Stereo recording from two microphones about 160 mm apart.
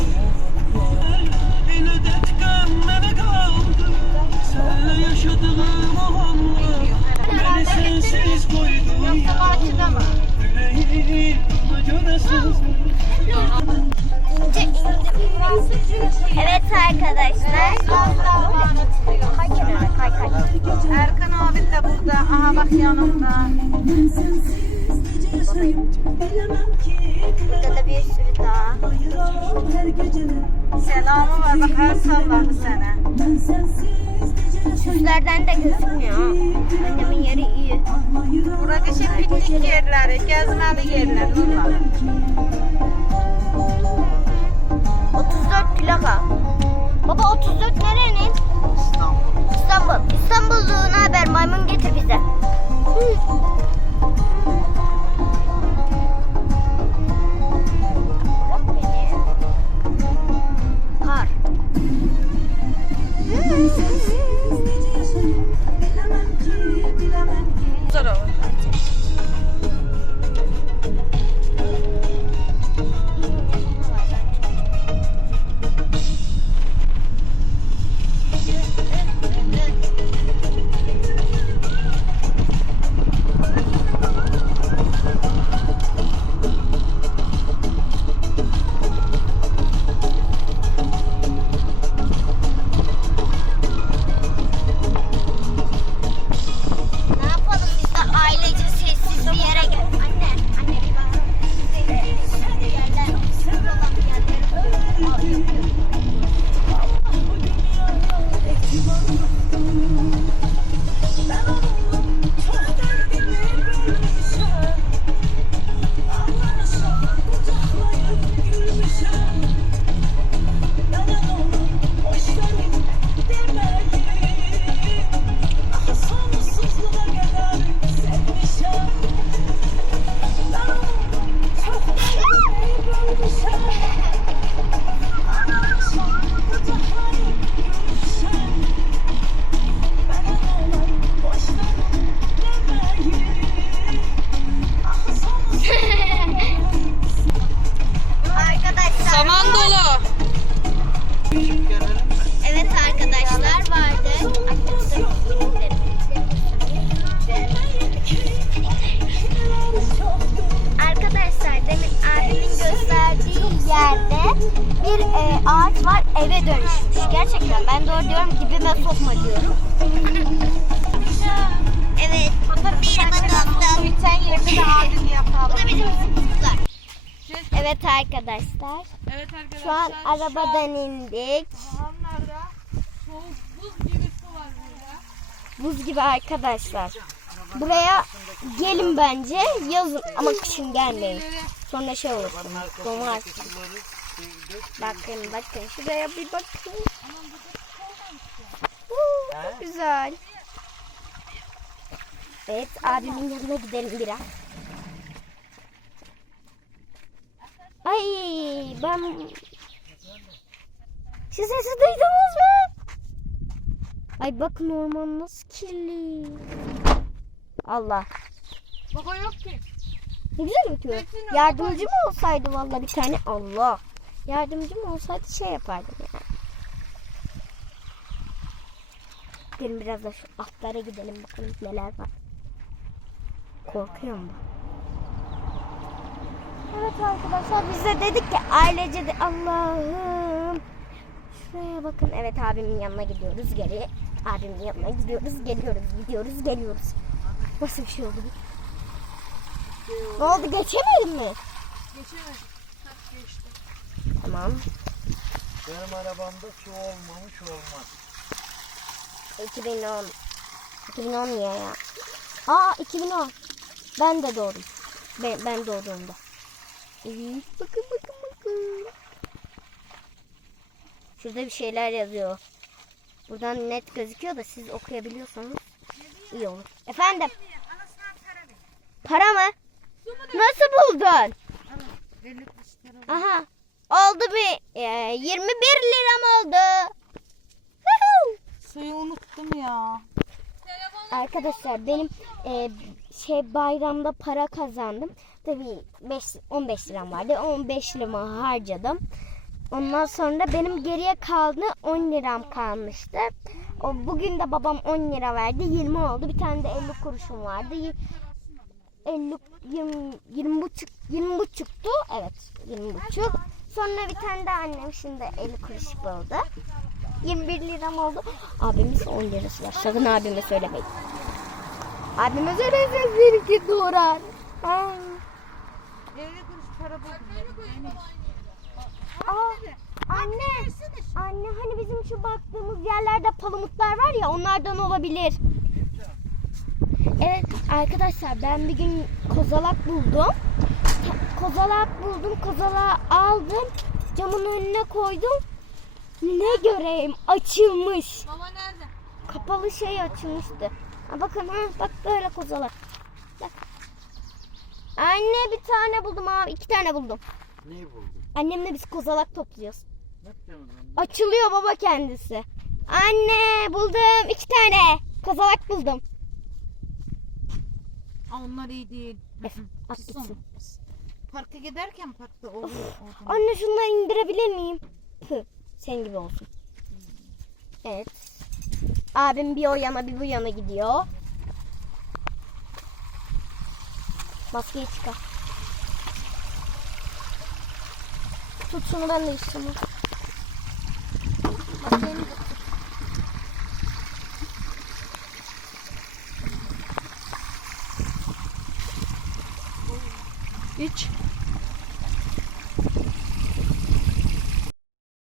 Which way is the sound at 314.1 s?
45° left (ahead or behind).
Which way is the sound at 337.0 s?
65° left (ahead or behind).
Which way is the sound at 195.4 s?
5° left (ahead or behind).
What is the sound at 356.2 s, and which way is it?
Speech, 60° left (ahead or behind).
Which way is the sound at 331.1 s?
35° left (ahead or behind).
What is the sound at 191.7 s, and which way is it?
Speech, 30° left (ahead or behind).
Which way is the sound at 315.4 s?
40° left (ahead or behind).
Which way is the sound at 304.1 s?
40° left (ahead or behind).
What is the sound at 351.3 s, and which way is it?
Speech, 50° left (ahead or behind).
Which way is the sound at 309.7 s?
50° left (ahead or behind).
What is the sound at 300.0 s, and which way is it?
A woman's voice, 20° left (ahead or behind).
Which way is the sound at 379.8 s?
15° left (ahead or behind).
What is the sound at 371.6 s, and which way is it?
Speech, 10° right (ahead or behind).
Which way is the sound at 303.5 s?
15° left (ahead or behind).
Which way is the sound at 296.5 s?
35° left (ahead or behind).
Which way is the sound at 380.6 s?
30° left (ahead or behind).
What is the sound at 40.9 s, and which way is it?
A woman's voice, 40° right (ahead or behind).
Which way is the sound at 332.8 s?
50° left (ahead or behind).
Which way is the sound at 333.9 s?
50° left (ahead or behind).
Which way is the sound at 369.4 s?
55° left (ahead or behind).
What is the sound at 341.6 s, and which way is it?
Speech, 45° left (ahead or behind).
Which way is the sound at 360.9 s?
55° left (ahead or behind).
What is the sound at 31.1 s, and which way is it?
Speech, 60° right (ahead or behind).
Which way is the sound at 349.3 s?
40° left (ahead or behind).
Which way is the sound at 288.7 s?
40° right (ahead or behind).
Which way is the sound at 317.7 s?
25° left (ahead or behind).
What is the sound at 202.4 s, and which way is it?
Speech, 15° right (ahead or behind).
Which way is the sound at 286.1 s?
25° right (ahead or behind).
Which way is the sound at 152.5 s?
60° right (ahead or behind).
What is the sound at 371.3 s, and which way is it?
Speech, 20° right (ahead or behind).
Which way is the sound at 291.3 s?
30° left (ahead or behind).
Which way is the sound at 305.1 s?
15° left (ahead or behind).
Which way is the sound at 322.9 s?
20° left (ahead or behind).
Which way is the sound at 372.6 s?
45° left (ahead or behind).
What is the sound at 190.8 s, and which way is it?
Speech, 40° left (ahead or behind).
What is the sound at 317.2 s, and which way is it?
Speech, 45° left (ahead or behind).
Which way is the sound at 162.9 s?
35° right (ahead or behind).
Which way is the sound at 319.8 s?
60° left (ahead or behind).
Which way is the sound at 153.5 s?
35° right (ahead or behind).